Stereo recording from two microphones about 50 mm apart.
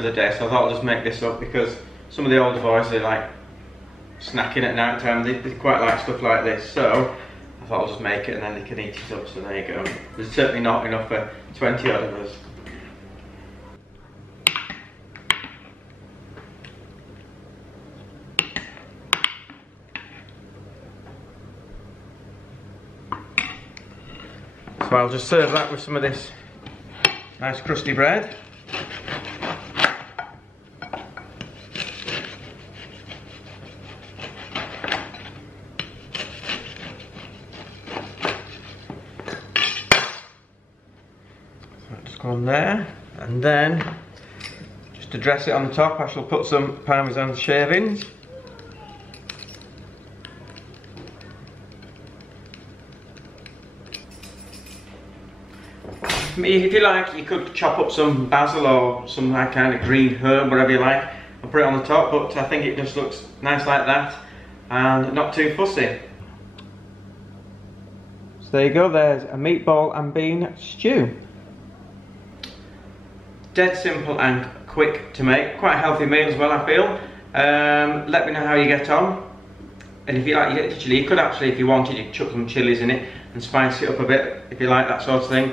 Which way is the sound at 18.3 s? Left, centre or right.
Left.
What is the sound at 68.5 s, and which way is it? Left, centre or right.
Speech, left.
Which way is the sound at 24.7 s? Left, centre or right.
Left.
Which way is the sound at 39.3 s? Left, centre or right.
Left.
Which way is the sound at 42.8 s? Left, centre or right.
Centre.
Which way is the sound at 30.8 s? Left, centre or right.
Left.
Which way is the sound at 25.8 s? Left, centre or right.
Left.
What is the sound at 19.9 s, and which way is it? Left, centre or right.
Tick-tock, left.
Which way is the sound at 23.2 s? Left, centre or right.
Left.